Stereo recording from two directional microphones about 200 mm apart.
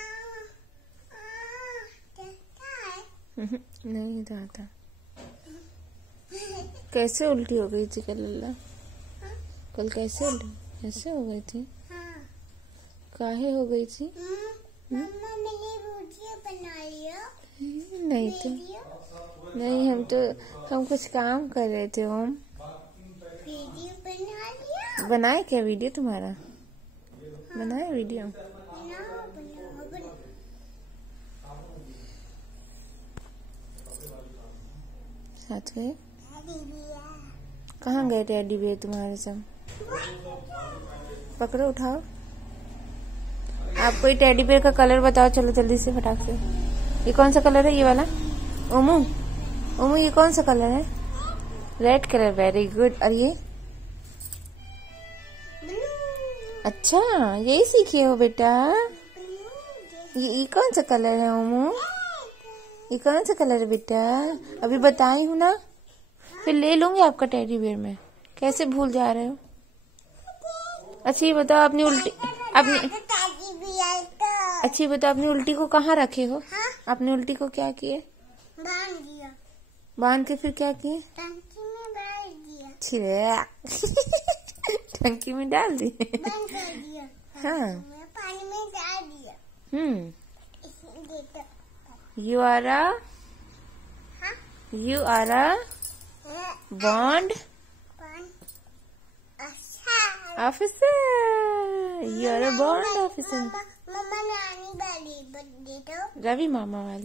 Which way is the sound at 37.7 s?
15° right (ahead or behind).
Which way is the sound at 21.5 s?
15° right (ahead or behind).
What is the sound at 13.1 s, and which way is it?
A woman's voice, 20° right (ahead or behind).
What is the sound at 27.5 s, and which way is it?
Speech, 15° right (ahead or behind).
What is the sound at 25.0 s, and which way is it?
Speech, 15° right (ahead or behind).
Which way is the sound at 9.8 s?
20° right (ahead or behind).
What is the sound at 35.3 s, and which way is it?
A woman's voice, 20° right (ahead or behind).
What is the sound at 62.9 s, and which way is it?
A woman's voice, 15° right (ahead or behind).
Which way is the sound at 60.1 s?
15° right (ahead or behind).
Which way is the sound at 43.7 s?
15° right (ahead or behind).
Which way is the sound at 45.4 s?
10° right (ahead or behind).